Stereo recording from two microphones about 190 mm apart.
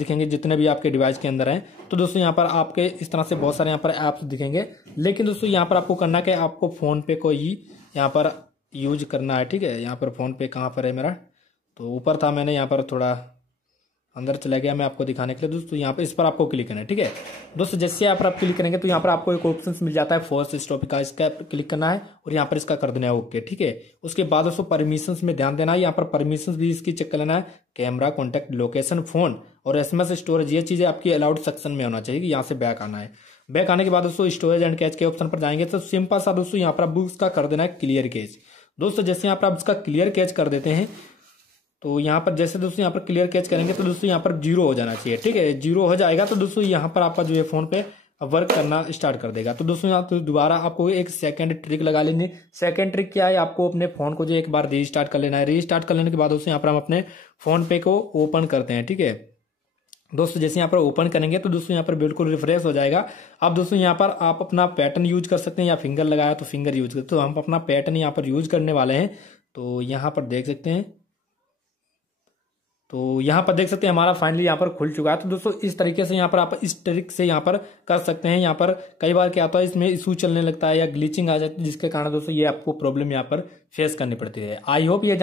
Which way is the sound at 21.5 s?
25° left (ahead or behind).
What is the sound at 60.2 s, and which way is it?
Speech, 40° left (ahead or behind).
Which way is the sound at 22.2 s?
35° left (ahead or behind).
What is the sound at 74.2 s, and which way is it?
A man's voice, 15° left (ahead or behind).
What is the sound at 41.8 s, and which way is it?
Speech, 40° left (ahead or behind).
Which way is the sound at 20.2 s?
35° left (ahead or behind).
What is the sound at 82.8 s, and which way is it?
Speech, 35° left (ahead or behind).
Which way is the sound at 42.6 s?
40° left (ahead or behind).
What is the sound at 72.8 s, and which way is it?
A man's voice, 45° left (ahead or behind).